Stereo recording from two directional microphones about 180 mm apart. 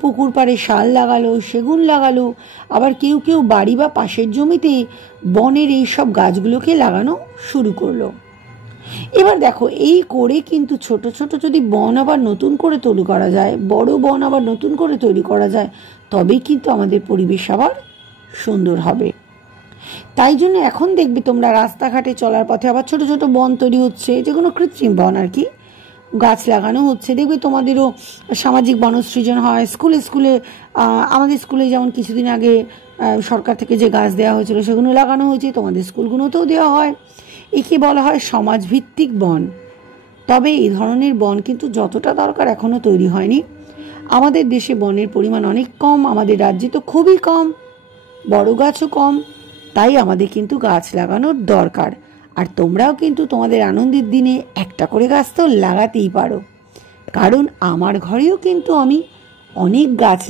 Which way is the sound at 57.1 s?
55° right (ahead or behind).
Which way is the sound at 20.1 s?
40° right (ahead or behind).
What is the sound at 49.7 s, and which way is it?
Speech, 60° right (ahead or behind).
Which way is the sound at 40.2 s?
50° right (ahead or behind).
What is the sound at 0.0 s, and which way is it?
Speech, 45° right (ahead or behind).